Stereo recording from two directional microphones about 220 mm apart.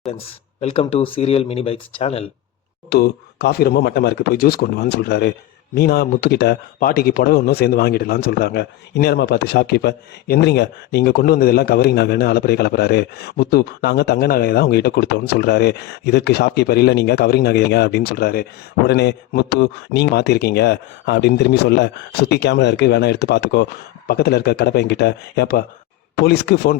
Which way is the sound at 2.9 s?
45° left (ahead or behind).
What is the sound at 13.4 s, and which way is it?
Speech, 45° left (ahead or behind).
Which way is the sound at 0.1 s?
25° left (ahead or behind).